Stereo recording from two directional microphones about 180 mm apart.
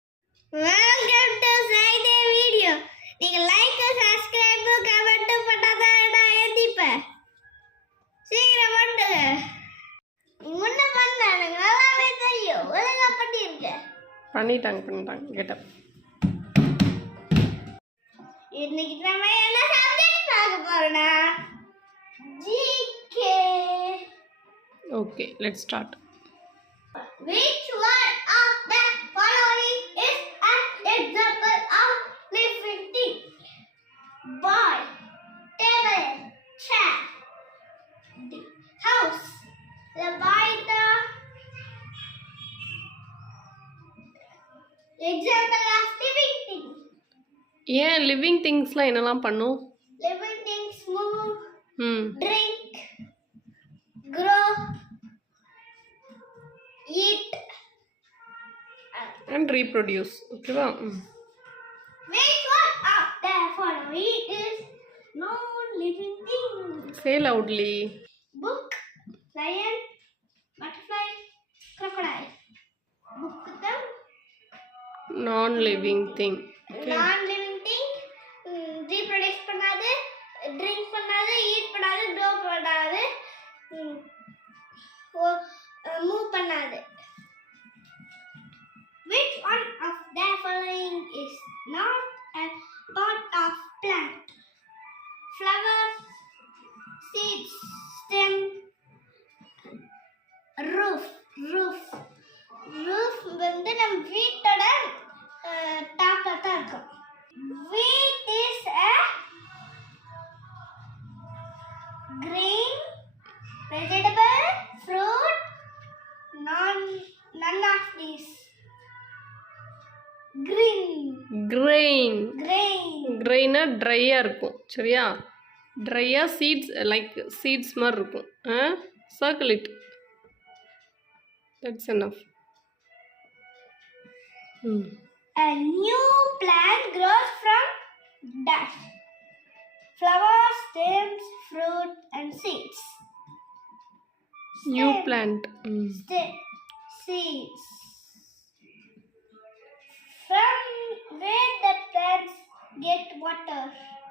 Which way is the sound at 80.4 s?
15° left (ahead or behind).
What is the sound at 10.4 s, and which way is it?
Child singing, 15° left (ahead or behind).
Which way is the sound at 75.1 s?
Centre (ahead or behind).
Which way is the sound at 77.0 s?
15° left (ahead or behind).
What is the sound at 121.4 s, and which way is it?
Music, centre (ahead or behind).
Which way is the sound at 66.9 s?
5° right (ahead or behind).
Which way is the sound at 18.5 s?
15° left (ahead or behind).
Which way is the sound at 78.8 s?
15° left (ahead or behind).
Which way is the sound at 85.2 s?
20° left (ahead or behind).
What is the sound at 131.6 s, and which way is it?
A woman's voice, centre (ahead or behind).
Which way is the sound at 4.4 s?
10° left (ahead or behind).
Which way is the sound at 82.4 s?
20° left (ahead or behind).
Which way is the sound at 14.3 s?
15° left (ahead or behind).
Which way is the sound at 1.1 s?
10° left (ahead or behind).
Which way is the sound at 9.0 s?
35° right (ahead or behind).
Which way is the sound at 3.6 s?
10° left (ahead or behind).